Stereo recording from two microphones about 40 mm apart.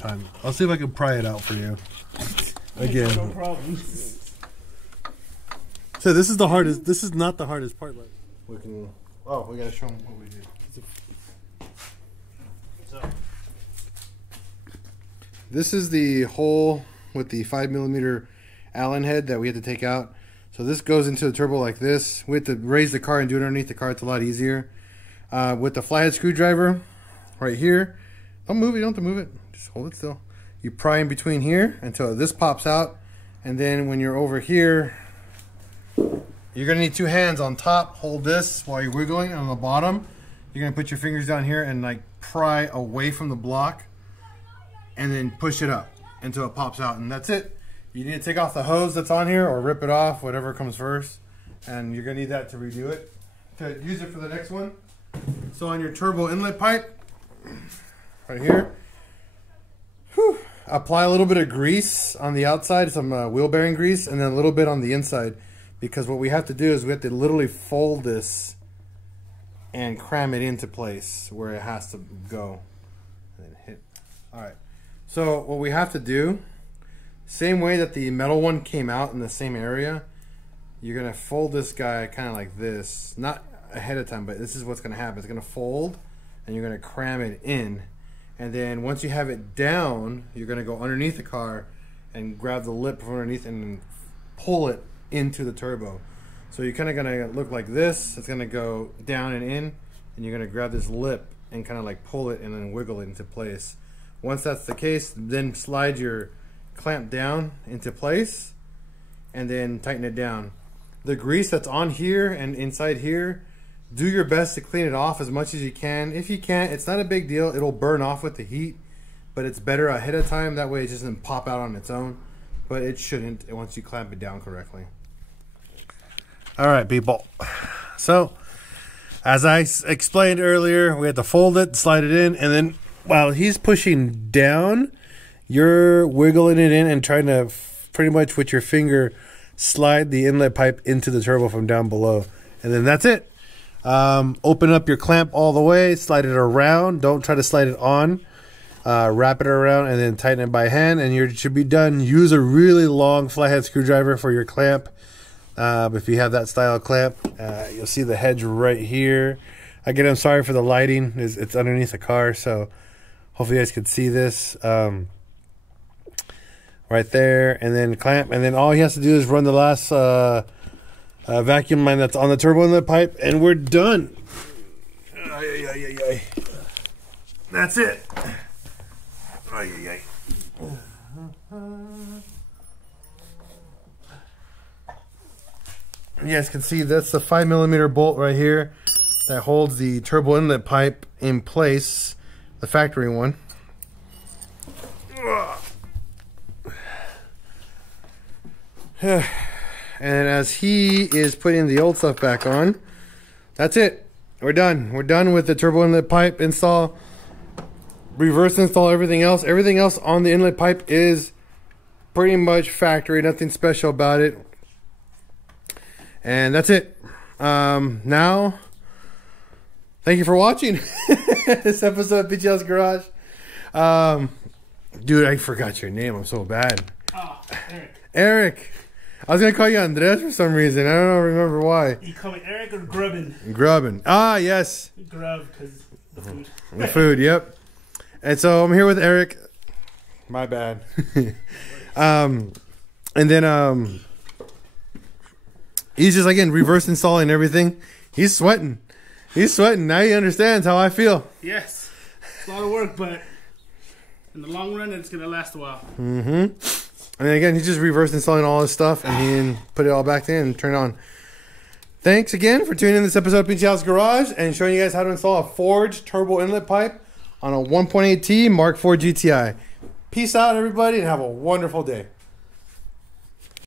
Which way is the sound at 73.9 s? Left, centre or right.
Left.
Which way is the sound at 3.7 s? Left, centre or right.
Right.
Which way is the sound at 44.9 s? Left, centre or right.
Left.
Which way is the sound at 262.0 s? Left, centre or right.
Centre.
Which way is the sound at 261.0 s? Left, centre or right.
Right.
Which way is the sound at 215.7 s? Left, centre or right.
Left.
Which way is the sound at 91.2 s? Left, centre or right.
Left.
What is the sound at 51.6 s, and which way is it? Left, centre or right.
Speech, left.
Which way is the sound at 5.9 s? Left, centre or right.
Centre.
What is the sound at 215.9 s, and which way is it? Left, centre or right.
Speech, left.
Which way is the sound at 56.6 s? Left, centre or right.
Left.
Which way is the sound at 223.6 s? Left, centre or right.
Right.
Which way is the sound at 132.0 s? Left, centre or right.
Centre.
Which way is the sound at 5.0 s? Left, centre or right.
Right.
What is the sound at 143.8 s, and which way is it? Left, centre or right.
Speech, centre.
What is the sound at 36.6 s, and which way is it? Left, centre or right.
Speech, left.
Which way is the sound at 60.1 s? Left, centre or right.
Left.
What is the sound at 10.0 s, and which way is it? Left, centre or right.
Speech, left.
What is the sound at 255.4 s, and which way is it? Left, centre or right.
Speech, centre.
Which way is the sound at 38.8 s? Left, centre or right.
Left.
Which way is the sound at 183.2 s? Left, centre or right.
Right.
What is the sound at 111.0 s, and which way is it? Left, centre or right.
Speech, left.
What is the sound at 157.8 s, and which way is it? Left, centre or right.
Speech, centre.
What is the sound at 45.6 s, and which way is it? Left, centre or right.
Speech, left.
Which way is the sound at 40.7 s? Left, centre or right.
Left.